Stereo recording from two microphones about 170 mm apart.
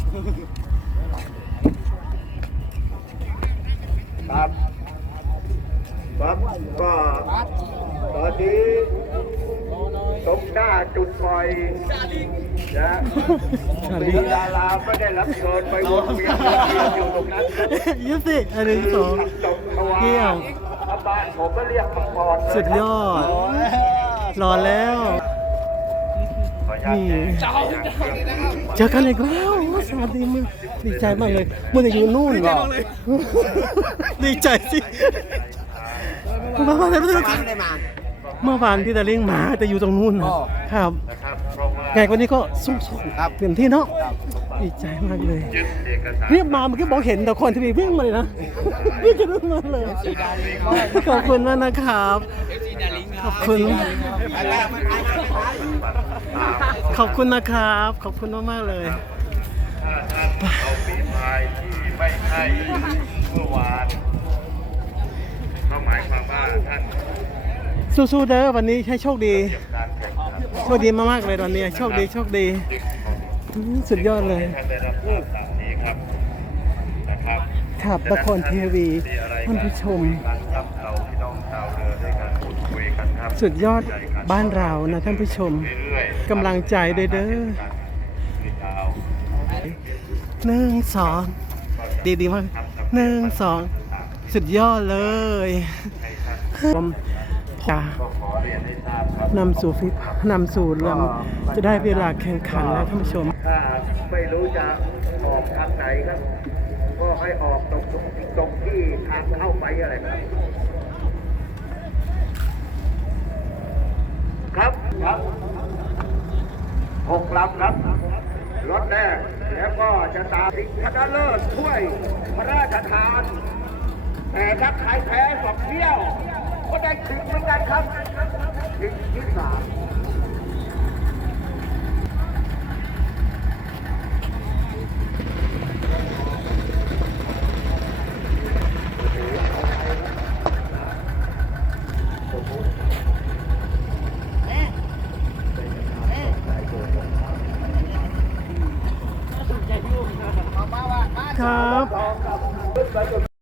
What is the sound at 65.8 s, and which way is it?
Vehicle, 90° left.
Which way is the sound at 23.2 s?
60° left (ahead or behind).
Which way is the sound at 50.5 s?
10° left (ahead or behind).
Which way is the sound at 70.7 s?
5° left (ahead or behind).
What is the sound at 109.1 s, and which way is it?
Speech, 90° left.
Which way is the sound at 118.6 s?
90° left.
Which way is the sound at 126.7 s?
25° left (ahead or behind).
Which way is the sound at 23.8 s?
45° left (ahead or behind).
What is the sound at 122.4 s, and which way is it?
Speech, 60° left (ahead or behind).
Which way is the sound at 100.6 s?
15° left (ahead or behind).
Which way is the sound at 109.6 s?
90° left.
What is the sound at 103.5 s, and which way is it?
Speech, 75° left (ahead or behind).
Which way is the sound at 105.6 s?
90° left.